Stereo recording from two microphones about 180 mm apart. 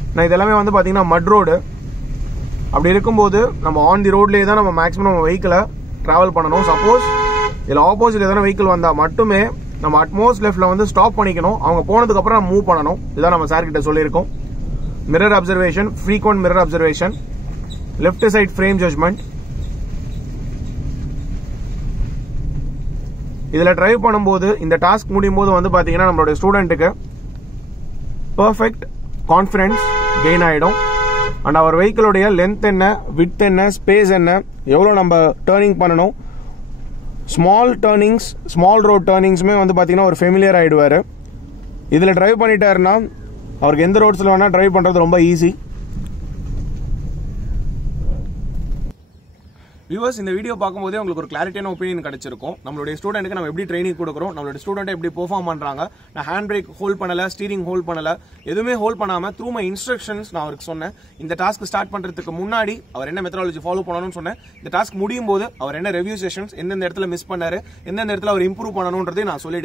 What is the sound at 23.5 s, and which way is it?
A man's voice, 15° right (ahead or behind).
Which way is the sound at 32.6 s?
15° left (ahead or behind).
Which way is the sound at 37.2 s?
50° left (ahead or behind).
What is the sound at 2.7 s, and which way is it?
A man's voice, 20° right (ahead or behind).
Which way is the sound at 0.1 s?
15° right (ahead or behind).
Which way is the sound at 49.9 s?
Centre (ahead or behind).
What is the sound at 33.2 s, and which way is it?
Speech, 45° left (ahead or behind).